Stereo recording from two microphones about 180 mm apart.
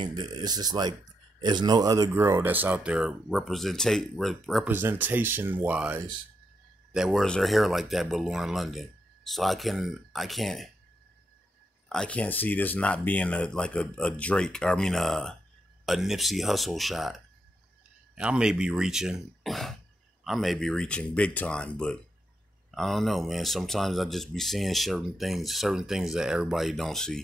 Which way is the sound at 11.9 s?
5° left (ahead or behind).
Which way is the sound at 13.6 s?
5° left (ahead or behind).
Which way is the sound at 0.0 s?
25° right (ahead or behind).